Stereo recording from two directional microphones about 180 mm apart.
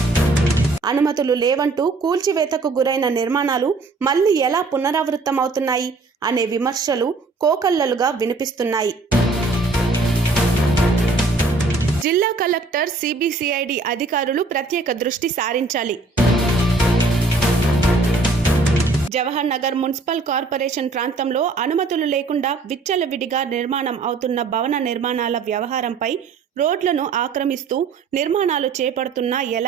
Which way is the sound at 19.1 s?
35° right (ahead or behind).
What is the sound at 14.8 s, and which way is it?
A woman's voice, 45° right (ahead or behind).